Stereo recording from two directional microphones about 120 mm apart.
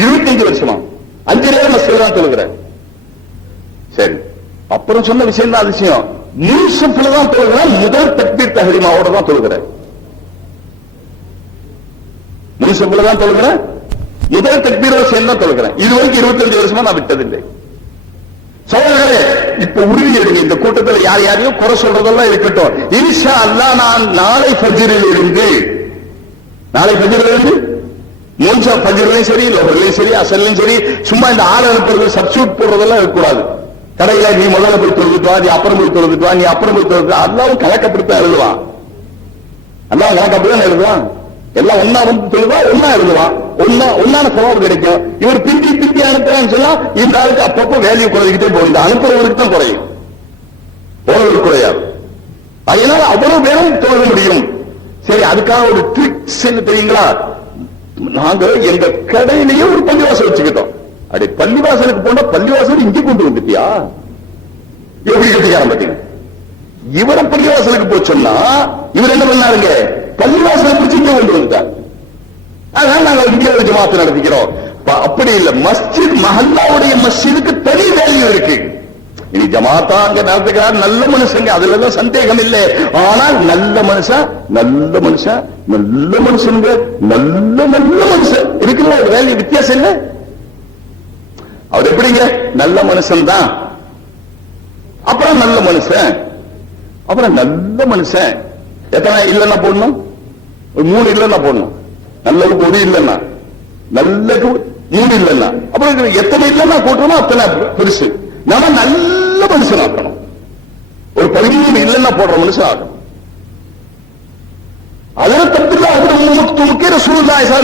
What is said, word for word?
இருபத்தி அஞ்சு வருஷமா அஞ்சு நேரம் மஸ்ஜித்ல தான் தொழுகிறேன். சரி, அப்புறம் சொன்ன விஷயம் தான் அதிசயம். யூசுப்ல தான் தொழுகிறேன், முதல் தக்பீர் தஹ்ரீமாவோட தான் தொழுகிறேன். யூசுப்ல தான் தொழுகிறேன், முதல் தக்பீரோட சேர்ந்து தான் தொழுகிறேன். இது வரைக்கும் இருபத்தி அஞ்சு வருஷமா நான் விட்டதில்லை. சோழர்களே, இப்ப உறுதி எடுங்க. இந்த கூட்டத்தில் யார் யாரையும் குறை சொல்றதெல்லாம் இருக்கட்டும். இன்ஷா அல்லாஹ் நான் நாளை ஃபஜ்ரில் இருந்து நாளை ஃபஜ்ரில் இருந்து மூன்சா ஃபஜ்ரிலையும் சரி, லோஹர்லையும் சரி, அசர்லையும் சரி, சும்மா இந்த ஆள் அனுப்புறது சப்ஸ்டியூட் போடுறதெல்லாம் இருக்கக்கூடாது. கடையில நீ முதல்ல போய் தொழுதுட்டு வா, நீ அப்புறம் போய் தொழுதுட்டு வா, நீ அப்புறம் போய் தொழுது, அல்லாவும் கணக்கப்படுத்தான் எழுதுவான். அல்லாவும் கணக்கப்படுத்தான் எழுதுவான். எல்லாம் ஒன்னா வந்து தொழுவா, ஒன்னா எழுதுவான். ஒன்னா ஒன்னான சவால் கிடைக்கும். இவர் பிந்தி பிந்தி அனுப்புறான்னு சொன்னா இந்த ஆளுக்கு அப்பப்போ வேல்யூ குறைஞ்சிக்கிட்டே போகும். இந்த அனுப்புறவருக்கு தான் குறையும், போனவருக்கு குறையாது. அதனால அவ்வளவு பேரும் தொழுக முடியும். சரி, அதுக்காக ஒரு ட்ரிக்ஸ் என்ன தெரியுங்களா? நாங்க எங்க கடையிலேயே ஒரு பள்ளிவாசல் வச்சுக்கிட்டோம். அப்படி பள்ளிவாசலுக்கு போனா பள்ளிவாசல் இங்கே கொண்டு வந்துட்டியா எப்படி கட்டிக்காரன் பாத்தீங்க. இவரை பள்ளிவாசலுக்கு போச்சோம்னா இவர் என்ன பண்ணாருங்க, பள்ளிவாசலை பிடிச்சி இங்கே கொண்டு வந்துட்டார். அதனால நாங்கள் இங்கே ஜமாத்து நடத்திக்கிறோம். அப்படி இல்ல, மஸ்ஜித் மஹல்லாவுடைய மஸ்ஜிதுக்கு தனி வேல்யூ இருக்கு. இனி ஜமாத்தா அங்க நடத்துக்கிறார், நல்ல மனுஷங்க, அதுலதான் சந்தேகம் இல்லை. ஆனால் நல்ல மனுஷன் நல்ல மனுஷன் நல்ல மனுஷனுங்க நல்ல நல்ல மனுஷன் இருக்குல்ல, வேல்யூ வித்தியாசம் இல்லை. அவர் எப்படிங்க, நல்ல மனுஷன் தான், அப்புறம் நல்ல மனுஷன், அப்புறம் நல்ல மனுஷன். எத்தனை இல்லைன்னா போடணும், மூணு இல்லைன்னா போடணும். நல்லதுக்கு ஒரு இல்லைன்னா, நல்லது மூணு இல்லைன்னா, அப்புறம் எத்தனை இல்லைன்னா கூட்டணும் அத்தனை பெருசு. நம்ம நல்ல மனுஷன் ஆக்கணும். ஒரு பதிமூணு இல்லைன்னா போடுற மனுஷன் ஆகணும். அதுல தப்பு இல்லை. அதுல முக்கிய ரசூலுல்லாஹி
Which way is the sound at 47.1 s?
30° right (ahead or behind).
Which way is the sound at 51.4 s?
30° right (ahead or behind).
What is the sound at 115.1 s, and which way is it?
A man's voice, 35° right (ahead or behind).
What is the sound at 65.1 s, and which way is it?
A man's voice, 30° right (ahead or behind).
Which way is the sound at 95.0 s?
30° right (ahead or behind).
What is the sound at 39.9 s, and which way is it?
A man's voice, 30° right (ahead or behind).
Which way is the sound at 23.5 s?
30° right (ahead or behind).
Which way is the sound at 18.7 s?
30° right (ahead or behind).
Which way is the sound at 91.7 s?
30° right (ahead or behind).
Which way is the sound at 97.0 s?
30° right (ahead or behind).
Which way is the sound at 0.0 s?
30° right (ahead or behind).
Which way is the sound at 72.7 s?
30° right (ahead or behind).